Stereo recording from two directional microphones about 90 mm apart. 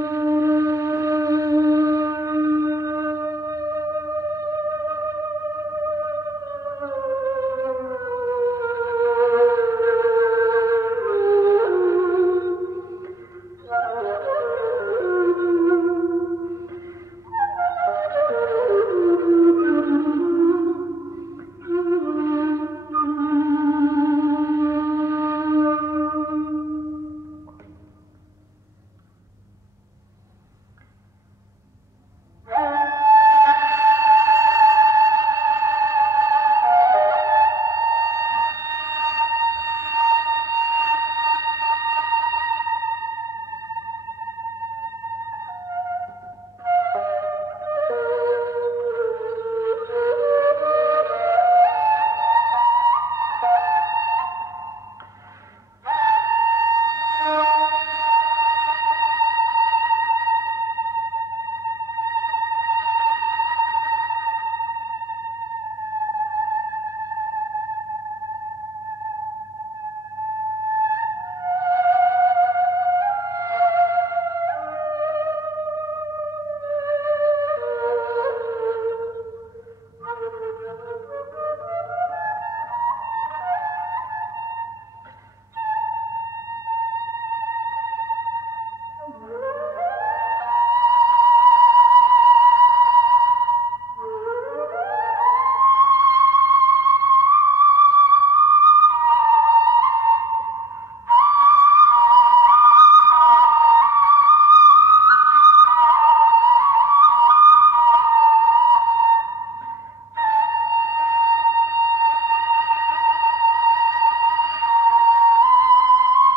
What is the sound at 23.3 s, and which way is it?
Theremin, 35° right (ahead or behind).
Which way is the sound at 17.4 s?
35° right (ahead or behind).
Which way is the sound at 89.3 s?
35° right (ahead or behind).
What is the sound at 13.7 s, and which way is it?
Music, 35° right (ahead or behind).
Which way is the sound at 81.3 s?
35° right (ahead or behind).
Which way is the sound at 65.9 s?
35° right (ahead or behind).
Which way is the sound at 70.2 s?
35° right (ahead or behind).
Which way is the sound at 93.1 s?
35° right (ahead or behind).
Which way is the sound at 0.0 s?
35° right (ahead or behind).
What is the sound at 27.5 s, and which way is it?
Music, 35° right (ahead or behind).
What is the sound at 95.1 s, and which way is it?
Music, 40° right (ahead or behind).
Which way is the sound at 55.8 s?
35° right (ahead or behind).